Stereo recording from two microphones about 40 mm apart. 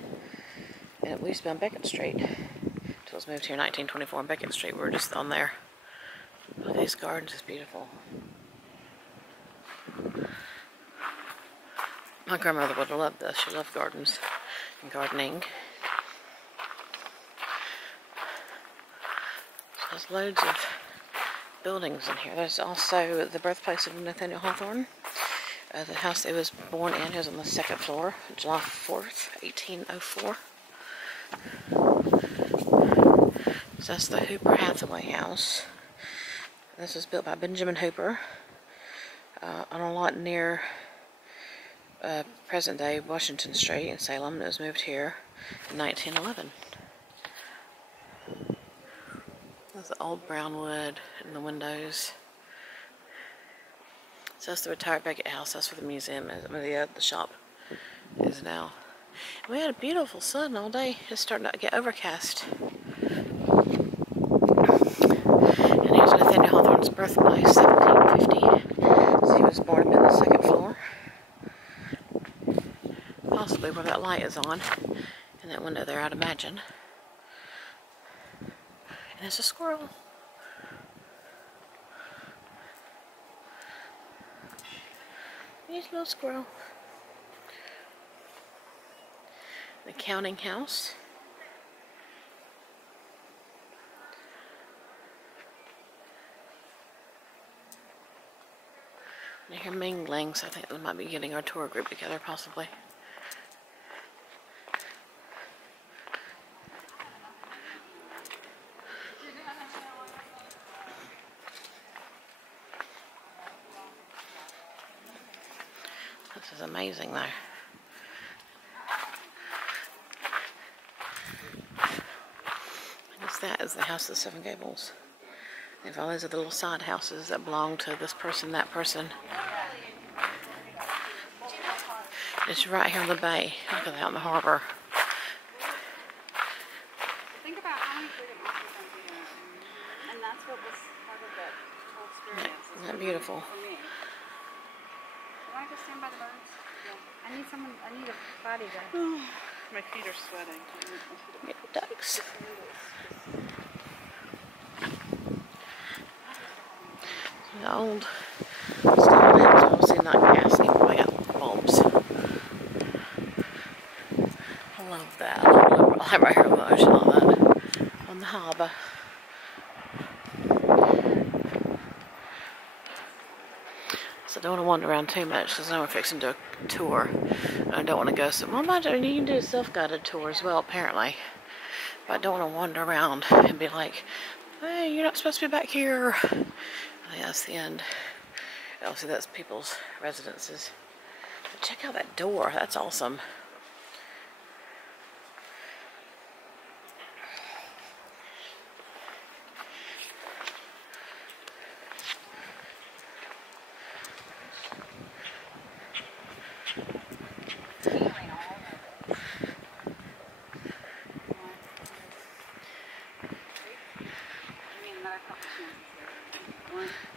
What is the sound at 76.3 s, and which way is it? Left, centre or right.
Speech, centre.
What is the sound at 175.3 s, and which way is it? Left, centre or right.
A woman's voice, centre.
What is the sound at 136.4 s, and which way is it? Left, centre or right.
Walk, centre.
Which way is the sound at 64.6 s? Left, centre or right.
Centre.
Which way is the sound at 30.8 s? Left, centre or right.
Centre.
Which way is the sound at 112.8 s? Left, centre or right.
Centre.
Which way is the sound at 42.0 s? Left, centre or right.
Centre.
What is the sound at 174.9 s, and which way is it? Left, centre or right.
Speech, right.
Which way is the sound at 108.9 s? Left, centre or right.
Centre.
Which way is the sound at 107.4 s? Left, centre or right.
Centre.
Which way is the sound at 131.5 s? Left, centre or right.
Centre.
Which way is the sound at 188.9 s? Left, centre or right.
Centre.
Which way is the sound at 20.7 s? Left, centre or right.
Centre.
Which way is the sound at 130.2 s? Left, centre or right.
Right.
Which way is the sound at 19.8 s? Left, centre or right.
Centre.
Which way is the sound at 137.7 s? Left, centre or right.
Centre.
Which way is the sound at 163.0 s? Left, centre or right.
Centre.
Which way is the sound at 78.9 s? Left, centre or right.
Centre.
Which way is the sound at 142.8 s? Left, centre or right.
Centre.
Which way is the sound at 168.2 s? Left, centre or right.
Centre.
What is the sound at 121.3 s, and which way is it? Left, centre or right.
Walk, centre.